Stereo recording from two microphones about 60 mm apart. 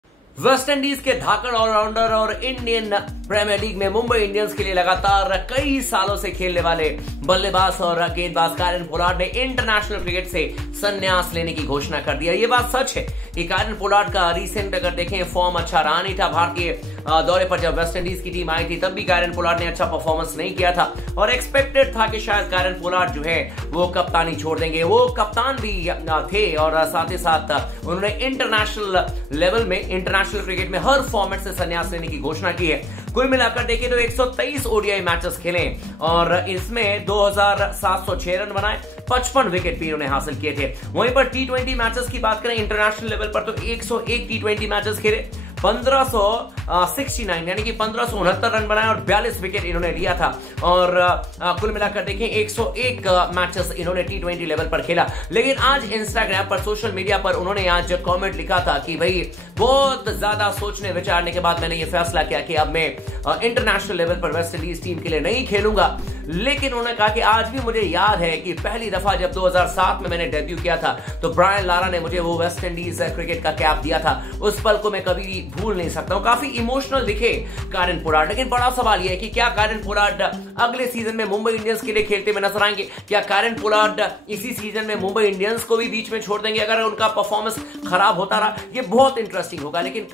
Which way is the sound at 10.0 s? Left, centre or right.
Centre.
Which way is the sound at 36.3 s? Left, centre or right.
Left.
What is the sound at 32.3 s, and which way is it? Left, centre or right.
Speech, left.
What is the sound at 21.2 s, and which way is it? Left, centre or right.
A man's voice, left.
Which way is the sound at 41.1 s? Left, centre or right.
Left.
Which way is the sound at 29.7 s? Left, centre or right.
Left.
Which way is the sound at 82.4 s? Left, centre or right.
Centre.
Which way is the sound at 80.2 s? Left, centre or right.
Left.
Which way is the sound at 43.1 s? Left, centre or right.
Centre.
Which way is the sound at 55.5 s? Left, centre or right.
Left.